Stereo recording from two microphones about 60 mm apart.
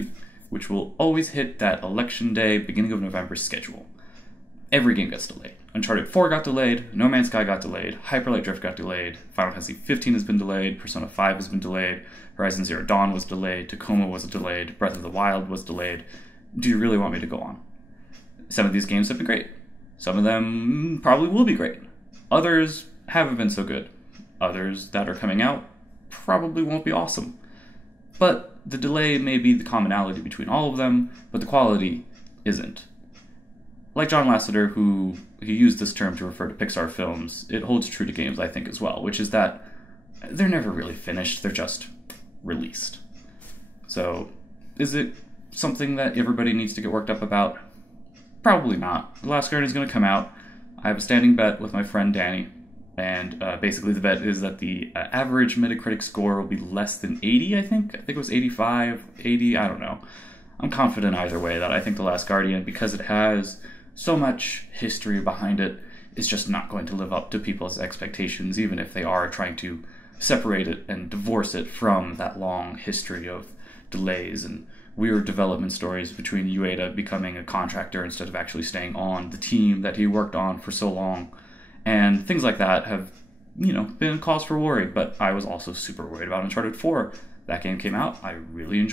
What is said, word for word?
which will always hit that election day, beginning of November schedule. Every game gets delayed. Uncharted four got delayed, No Man's Sky got delayed, Hyper Light Drift got delayed, Final Fantasy fifteen has been delayed, Persona five has been delayed, Horizon Zero Dawn was delayed, Tacoma was delayed, Breath of the Wild was delayed. Do you really want me to go on? Some of these games have been great. Some of them probably will be great. Others haven't been so good. Others that are coming out probably won't be awesome. But the delay may be the commonality between all of them, but the quality isn't. Like John Lasseter, who he used this term to refer to Pixar films, it holds true to games, I think, as well, which is that they're never really finished, they're just released. So, is it something that everybody needs to get worked up about? Probably not. The Last Guardian is going to come out. I have a standing bet with my friend Danny, and uh, basically the bet is that the uh, average Metacritic score will be less than eighty, I think. I think it was eighty-five, eighty, I don't know. I'm confident either way that I think The Last Guardian, because it has so much history behind it, is just not going to live up to people's expectations, even if they are trying to separate it and divorce it from that long history of delays and weird development stories between Ueda becoming a contractor instead of actually staying on the team that he worked on for so long. And things like that have, you know, been cause for worry, but I was also super worried about Uncharted four. That game came out, I really enjoyed it.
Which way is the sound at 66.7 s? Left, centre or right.
Left.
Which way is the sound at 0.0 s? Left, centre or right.
Left.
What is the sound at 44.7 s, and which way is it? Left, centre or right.
Speech, left.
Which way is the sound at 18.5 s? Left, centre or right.
Left.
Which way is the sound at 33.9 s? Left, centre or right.
Left.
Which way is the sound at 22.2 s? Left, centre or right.
Left.